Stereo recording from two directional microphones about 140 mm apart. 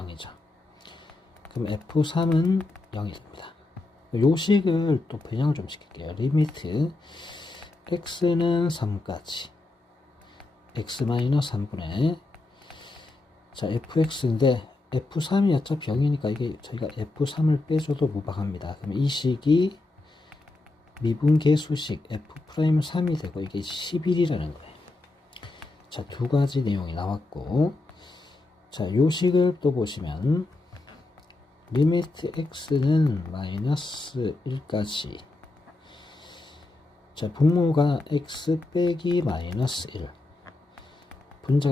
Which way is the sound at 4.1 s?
30° left (ahead or behind).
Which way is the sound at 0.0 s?
35° left (ahead or behind).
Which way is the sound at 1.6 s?
35° left (ahead or behind).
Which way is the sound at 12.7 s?
35° left (ahead or behind).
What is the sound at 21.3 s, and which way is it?
Speech, 35° left (ahead or behind).